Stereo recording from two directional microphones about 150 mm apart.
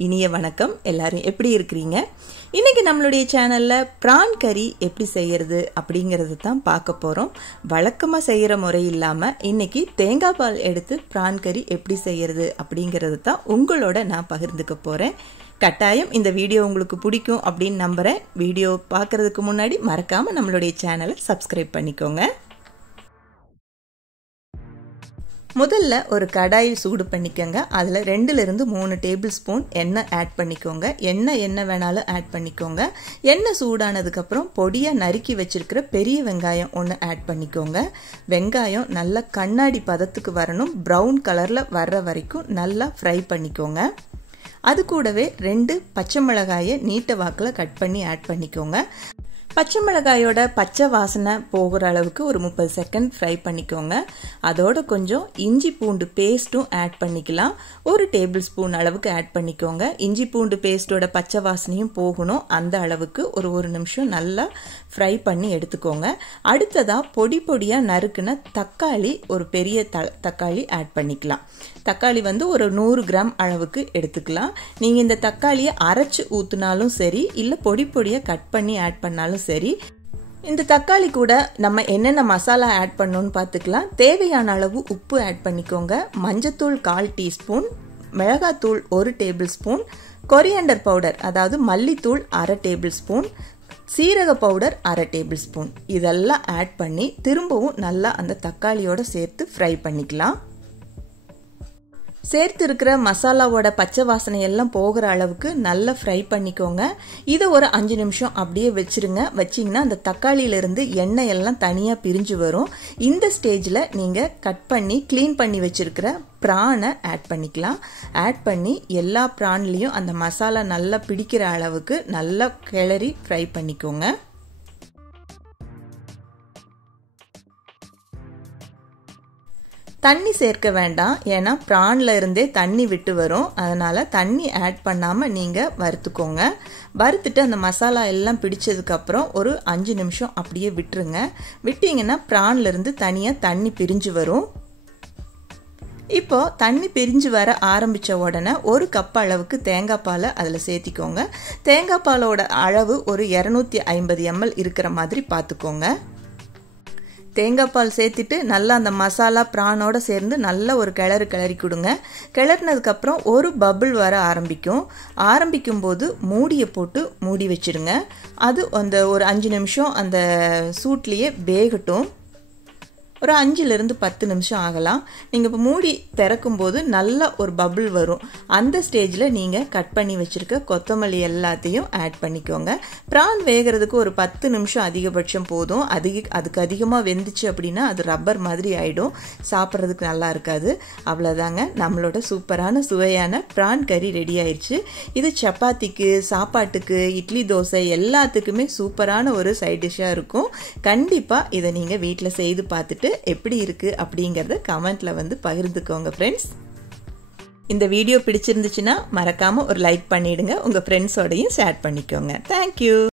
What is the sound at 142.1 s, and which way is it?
Speech, 30° right (ahead or behind).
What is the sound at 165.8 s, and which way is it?
A woman's voice, 25° right (ahead or behind).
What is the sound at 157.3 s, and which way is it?
Speech, 25° right (ahead or behind).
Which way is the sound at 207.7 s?
40° right (ahead or behind).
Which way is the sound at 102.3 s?
30° right (ahead or behind).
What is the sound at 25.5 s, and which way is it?
Speech, 25° right (ahead or behind).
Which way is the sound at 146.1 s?
25° right (ahead or behind).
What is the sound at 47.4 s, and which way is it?
Speech, 30° right (ahead or behind).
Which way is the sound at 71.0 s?
40° right (ahead or behind).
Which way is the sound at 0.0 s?
40° right (ahead or behind).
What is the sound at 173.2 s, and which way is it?
A woman's voice, 30° right (ahead or behind).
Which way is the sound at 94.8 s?
30° right (ahead or behind).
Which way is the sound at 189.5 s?
30° right (ahead or behind).